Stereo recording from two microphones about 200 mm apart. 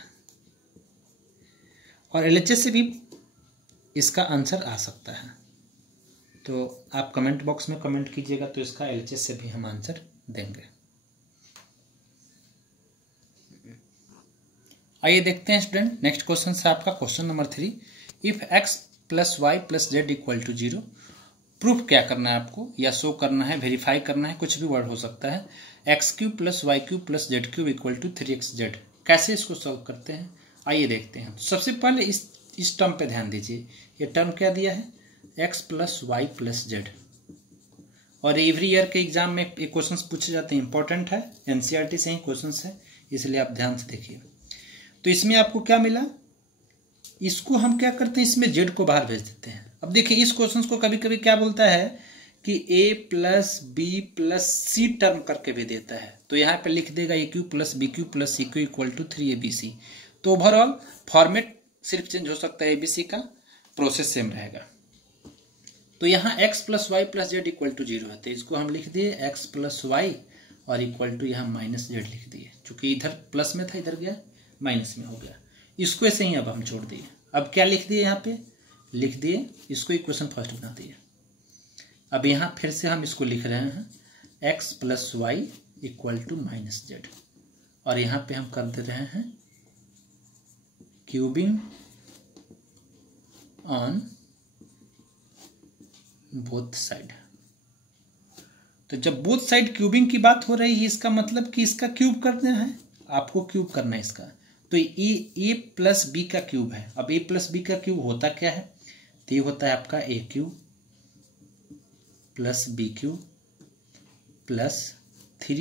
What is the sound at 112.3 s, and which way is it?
Speech, 65° right (ahead or behind).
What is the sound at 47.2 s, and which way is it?
Speech, 65° right (ahead or behind).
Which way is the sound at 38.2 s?
70° right (ahead or behind).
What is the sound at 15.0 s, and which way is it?
Speech, 60° right (ahead or behind).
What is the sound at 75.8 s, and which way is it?
Speech, 65° right (ahead or behind).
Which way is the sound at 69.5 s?
65° right (ahead or behind).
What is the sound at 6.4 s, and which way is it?
Speech, 60° right (ahead or behind).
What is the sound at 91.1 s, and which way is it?
Speech, 60° right (ahead or behind).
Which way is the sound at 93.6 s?
60° right (ahead or behind).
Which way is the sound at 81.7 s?
65° right (ahead or behind).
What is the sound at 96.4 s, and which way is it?
Speech, 60° right (ahead or behind).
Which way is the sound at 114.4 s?
65° right (ahead or behind).